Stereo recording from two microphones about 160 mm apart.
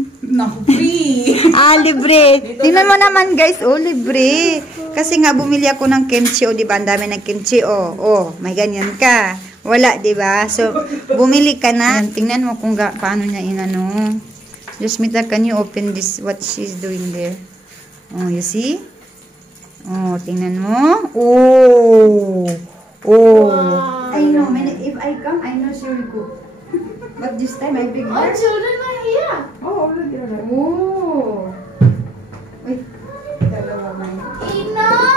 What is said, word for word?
Naku, free! Ah, libre. Tingnan mo naman, guys. Oh, libre. Kasi nga, bumili ako ng kimchi. O, diba? Ang dami ng kimchi. Oh, oh, may ganyan ka. Wala, diba? So, bumili ka na. Tingnan mo kung ga, paano niya inano. Jasmita, can you open this? What she's doing there? Oh, you see? Oh, tingnan mo. Oh! Oh! Wow. I know. If I come, I know she will cook. But this time I big. All children are here. Oh, look at that. Oh. Wait. Ina.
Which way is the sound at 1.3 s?
35° left (ahead or behind).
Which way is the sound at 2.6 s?
20° left (ahead or behind).